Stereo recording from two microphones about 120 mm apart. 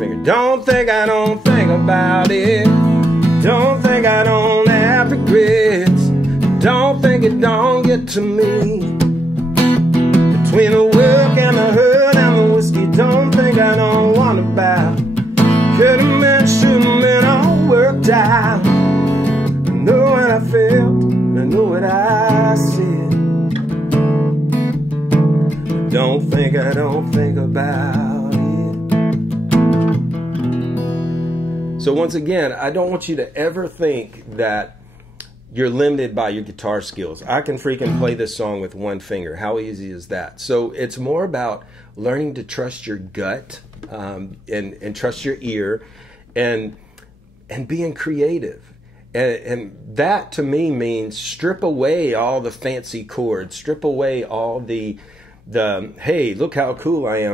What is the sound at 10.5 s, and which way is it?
Music, 10° right (ahead or behind).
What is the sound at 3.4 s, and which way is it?
Music, 20° right (ahead or behind).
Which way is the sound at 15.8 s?
25° right (ahead or behind).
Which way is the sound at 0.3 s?
Centre (ahead or behind).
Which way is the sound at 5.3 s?
5° right (ahead or behind).